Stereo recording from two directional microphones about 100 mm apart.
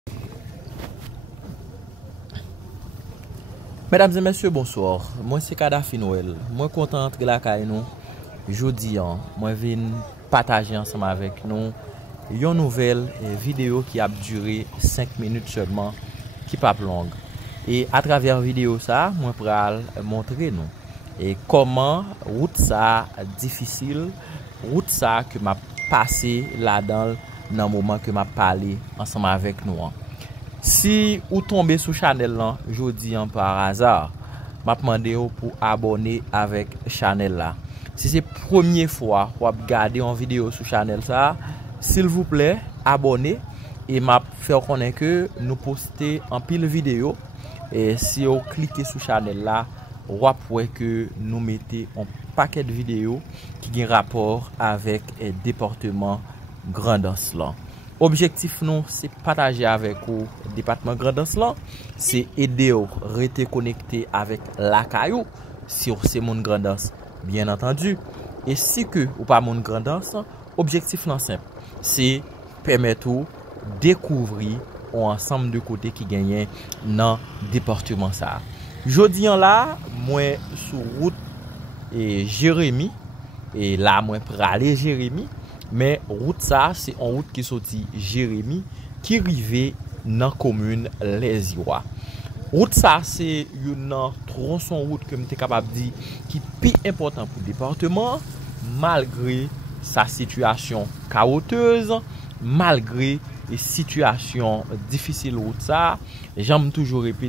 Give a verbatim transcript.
Mesdames et messieurs, bonsoir. Moi c'est Kadhafi Noël. Moi content entre la caille nous. Jodi an, moi viens partager ensemble avec nous une nouvelle vidéo qui a duré cinq minutes seulement, qui pas longue. Et à travers vidéo ça, moi pral montrer nous et comment route ça difficile, route ça que m'a passé là-dedans dans le moment que m'a parlé ensemble avec nous. Si vous tombez sur channel là, jodi an par hasard, m'a demandé pour abonner avec channel là. Si c'est la première fois que vous regardez une vidéo sur channel ça, s'il vous plaît, abonnez et m'a fait connaître que nous postons en pile vidéo et si vous cliquez sur channel là, vous pouvez que nous mettons un paquet de vidéos qui ont rapport avec le département Grand'Anse là. Objectif nous c'est partager avec vous le département Grand'Anse là, c'est aider vous à rester connecté avec la caillou sur ces mondes Grand'Anse bien entendu. Et si que ou pas monde Grand'Anse, objectif là simple, c'est permettre ou découvrir un ensemble de côtés qui gagnent dans département ça. Jodi an là, moi sur route et Jérémy et là moi pour aller Jérémy, mais route ça c'est en route qui sorti Jérémy qui rive dans commune Les Irois. Route ça c'est une tronçon route que m'était capable de dire qui plus important pour le département malgré sa situation chaotique, malgré les situations difficiles route ça, j'aime toujours répéter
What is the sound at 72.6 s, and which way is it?
Speech, 25° right (ahead or behind).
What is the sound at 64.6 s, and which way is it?
Speech, 40° right (ahead or behind).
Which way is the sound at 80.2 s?
20° right (ahead or behind).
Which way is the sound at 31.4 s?
5° right (ahead or behind).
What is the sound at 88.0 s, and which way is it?
Speech, 15° right (ahead or behind).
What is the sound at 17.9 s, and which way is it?
Speech, 20° right (ahead or behind).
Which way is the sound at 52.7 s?
10° right (ahead or behind).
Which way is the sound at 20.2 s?
25° right (ahead or behind).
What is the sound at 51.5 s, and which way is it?
Speech, 20° right (ahead or behind).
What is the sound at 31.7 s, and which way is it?
Speech, 15° right (ahead or behind).